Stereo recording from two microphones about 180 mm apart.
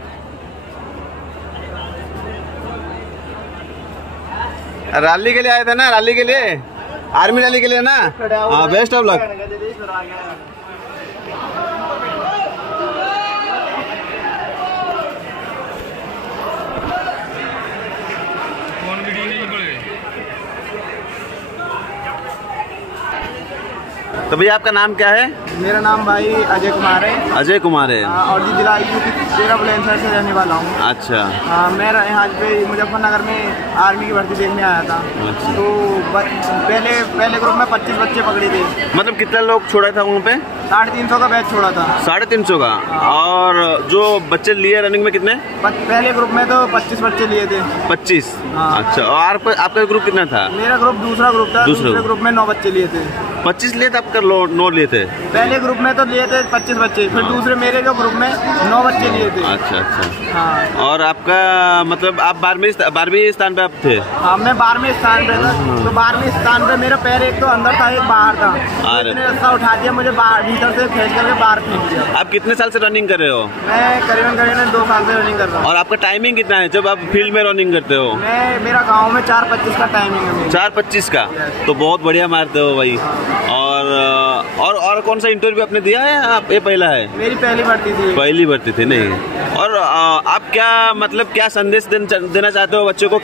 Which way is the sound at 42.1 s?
25° left (ahead or behind).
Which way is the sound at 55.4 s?
10° left (ahead or behind).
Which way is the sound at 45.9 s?
10° left (ahead or behind).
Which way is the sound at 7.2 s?
20° right (ahead or behind).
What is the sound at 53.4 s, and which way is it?
Speech, 20° left (ahead or behind).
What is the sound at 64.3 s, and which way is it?
Speech, 5° left (ahead or behind).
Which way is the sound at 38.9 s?
20° left (ahead or behind).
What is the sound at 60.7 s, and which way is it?
Speech, 30° left (ahead or behind).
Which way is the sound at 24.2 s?
25° left (ahead or behind).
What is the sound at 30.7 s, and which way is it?
Speech, 30° left (ahead or behind).